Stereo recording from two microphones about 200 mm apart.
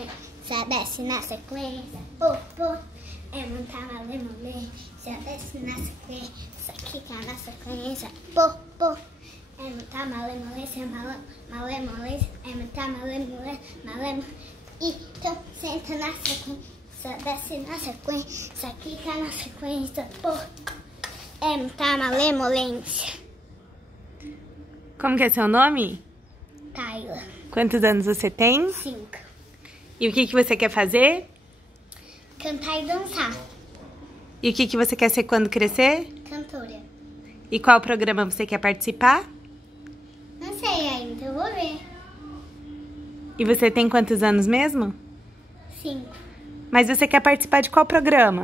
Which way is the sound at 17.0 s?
10° left (ahead or behind).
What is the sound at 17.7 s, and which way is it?
A woman's voice, 10° right (ahead or behind).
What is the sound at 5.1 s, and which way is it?
A child's voice, 35° right (ahead or behind).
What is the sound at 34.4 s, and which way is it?
A woman's voice, centre (ahead or behind).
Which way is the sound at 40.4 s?
Centre (ahead or behind).